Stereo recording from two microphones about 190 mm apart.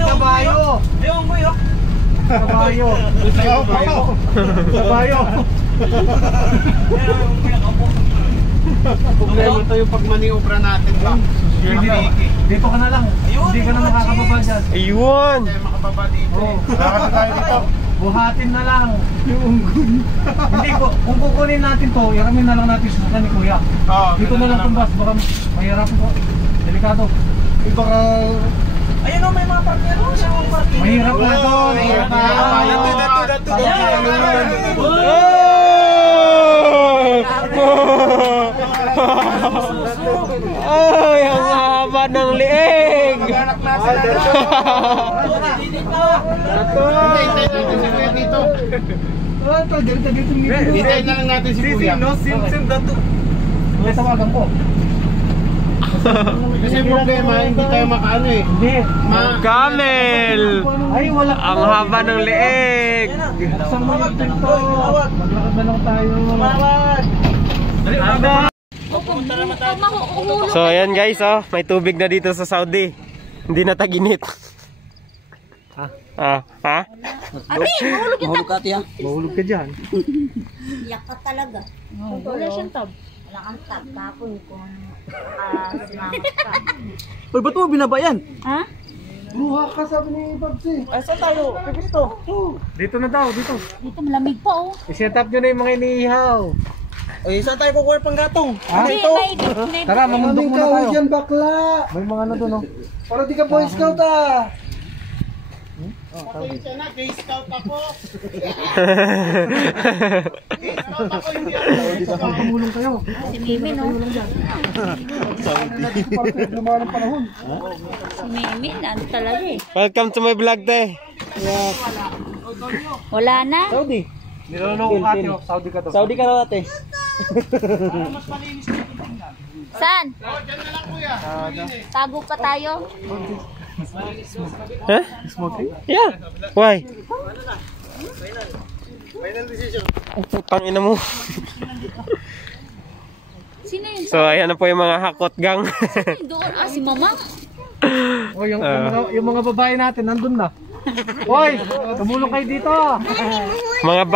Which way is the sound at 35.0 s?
Centre (ahead or behind).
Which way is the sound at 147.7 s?
10° right (ahead or behind).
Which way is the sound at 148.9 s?
45° right (ahead or behind).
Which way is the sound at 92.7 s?
45° left (ahead or behind).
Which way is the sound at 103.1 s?
30° right (ahead or behind).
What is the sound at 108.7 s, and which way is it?
Speech, 15° right (ahead or behind).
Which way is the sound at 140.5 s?
5° left (ahead or behind).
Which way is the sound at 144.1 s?
10° right (ahead or behind).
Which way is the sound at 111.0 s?
20° right (ahead or behind).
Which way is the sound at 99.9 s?
50° right (ahead or behind).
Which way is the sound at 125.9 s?
35° left (ahead or behind).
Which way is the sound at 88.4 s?
20° right (ahead or behind).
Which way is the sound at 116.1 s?
50° left (ahead or behind).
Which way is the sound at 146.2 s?
55° right (ahead or behind).